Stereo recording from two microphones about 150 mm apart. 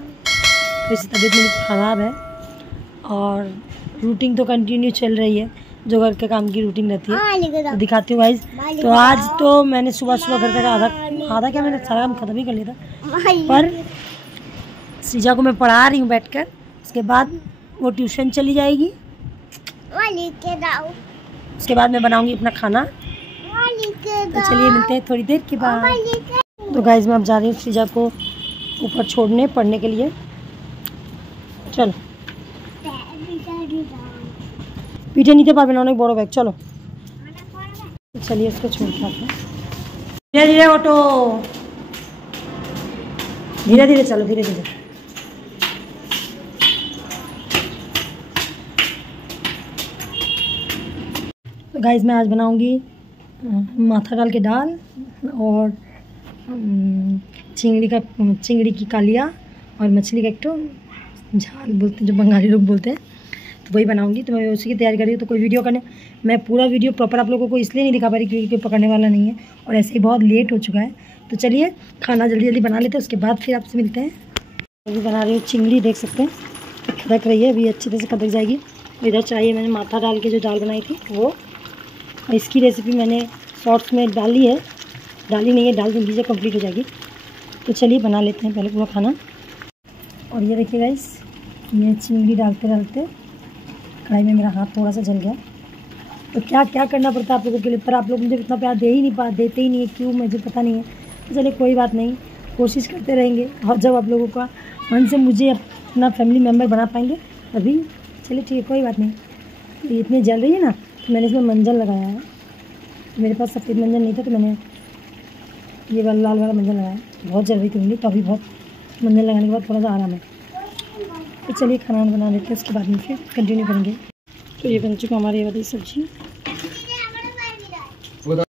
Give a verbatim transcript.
वैसे तबीयत मेरी ख़राब है और रूटीन तो कंटिन्यू चल रही है, जो घर के काम की रूटीन रहती है। तो दिखाती हूँ गाइस। तो आज तो मैंने सुबह सुबह घर का आधा आधा क्या मैंने सारा काम खत्म ही कर लिया था, पर सीजा को मैं पढ़ा रही हूँ बैठकर। उसके बाद वो ट्यूशन चली जाएगी, उसके बाद मैं बनाऊंगी अपना खाना। तो चलिए मिलते हैं थोड़ी देर के बाद। तो गाइस मैं अब जा रही हूँ सीजा को ऊपर छोड़ने पढ़ने के लिए। चलो पीछे नीचे पार बनाने बड़ो बैग, चलो तो चलिए इसको छोड़ के आते हैं। धीरे धीरे ऑटो, धीरे धीरे चलो, धीरे धीरे। तो गाइस मैं आज बनाऊंगी माथा डाल के दाल और चिंगड़ी का चिंगड़ी की कालिया और मछली का एक तो झाल बोलते हैं, जो बंगाली लोग बोलते हैं, तो वही बनाऊंगी। तो मैं उसी की तैयारी कर रही हूँ। तो कोई वीडियो करने मैं पूरा वीडियो प्रॉपर आप लोगों को इसलिए नहीं दिखा पा रही क्योंकि कोई पकड़ने वाला नहीं है और ऐसे ही बहुत लेट हो चुका है। तो चलिए खाना जल्दी जल्दी बना लेते हैं, उसके बाद फिर आपसे मिलते हैं। अभी बना रही हूँ चिंगड़ी, देख सकते हैं खदक रही है, अभी अच्छी तरह से खदक जाएगी। इधर चाहिए मैंने माथा डाल के जो दाल बनाई थी वो, इसकी रेसिपी मैंने शॉर्ट्स में डाली है, डाली नहीं है, डाल जल्दी से कंप्लीट हो जाएगी। तो चलिए बना लेते हैं पहले पूरा खाना। और ये देखिए गाइस, ये चिंगड़ी डालते डालते कढ़ाई में मेरा हाथ थोड़ा सा जल गया। तो क्या क्या करना पड़ता है आप लोगों के लिए, पर आप लोग मुझे इतना प्यार दे ही नहीं पा देते ही नहीं है, क्यों मुझे पता नहीं है। तो चलिए कोई बात नहीं, कोशिश करते रहेंगे और जब आप लोगों का मन से मुझे अपना फैमिली मेम्बर बना पाएंगे तभी। चलिए ठीक है, कोई बात नहीं। तो इतनी जल रही है ना, तो मैंने इसमें मंजन लगाया है। मेरे पास सफ़ेद मंजन नहीं था तो मैंने ये वाला लाल वाला मंजन लगाया। बहुत जल रही थी उंगली, तो अभी बहुत मंजन लगाने के बाद थोड़ा सा आराम है। तो चलिए खाना बना लेते हैं, उसके बाद में फिर कंटिन्यू करेंगे। तो ये बन चुका हमारे ये वाली सब्जी।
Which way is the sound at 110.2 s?
15° left (ahead or behind).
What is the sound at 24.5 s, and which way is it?
A child's voice, 30° right (ahead or behind).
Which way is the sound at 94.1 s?
20° left (ahead or behind).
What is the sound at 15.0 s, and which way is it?
A woman's voice, 15° left (ahead or behind).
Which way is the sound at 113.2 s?
15° left (ahead or behind).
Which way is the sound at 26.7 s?
10° left (ahead or behind).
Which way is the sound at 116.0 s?
10° left (ahead or behind).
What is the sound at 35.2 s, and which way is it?
A woman's voice, 10° left (ahead or behind).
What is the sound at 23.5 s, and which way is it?
Child singing, 25° right (ahead or behind).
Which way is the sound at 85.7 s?
5° left (ahead or behind).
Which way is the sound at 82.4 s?
5° left (ahead or behind).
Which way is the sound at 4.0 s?
15° left (ahead or behind).